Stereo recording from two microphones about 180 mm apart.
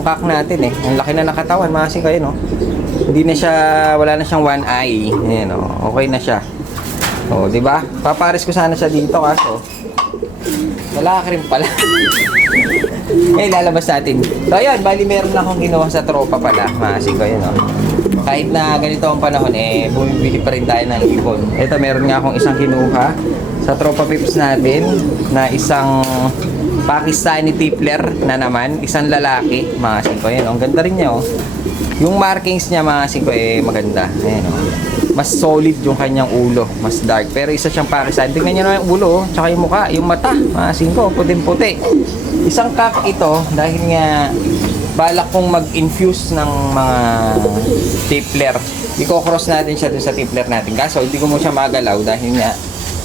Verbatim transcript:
Pack natin eh. Ang laki na nakatawan, masing kayo, no? Hindi na siya, wala na siyang one eye. Ayan, oh. Okay na siya. O, oh, diba? Papares ko sana siya dito, kaso malaki rin pala. Eh, lalabas natin. So, ayun, bali meron akong ginawa sa tropa pala. Masing kayo, no? Kahit na ganito ang panahon, eh, bumibili pa rin tayo ng ibon. Ito, meron nga akong isang kinuha sa tropa pips natin na isang Pakistani Tippler na naman, isang lalaki, mga singko. Ayan, ang ganda rin niya, oh. Yung markings niya, mga singko, eh, maganda. Ayan, oh. Mas solid yung kanyang ulo, mas dark. Pero isa siyang Pakistani. Tingnan niyo naman yung ulo, oh. Tsaka yung mukha, yung mata, mga singko, puting-puti. Isang cock ito, dahil nga balak kong mag-infuse ng mga Tippler. Iko-cross natin siya dun sa Tippler natin. Kaso, hindi ko mo siya magalaw dahil nga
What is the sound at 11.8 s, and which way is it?
Music, centre (ahead or behind).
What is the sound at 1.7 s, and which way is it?
Speech, 10° right (ahead or behind).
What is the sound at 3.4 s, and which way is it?
Speech, centre (ahead or behind).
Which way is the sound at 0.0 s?
25° right (ahead or behind).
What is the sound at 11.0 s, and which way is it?
Speech, 30° right (ahead or behind).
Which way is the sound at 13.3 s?
30° right (ahead or behind).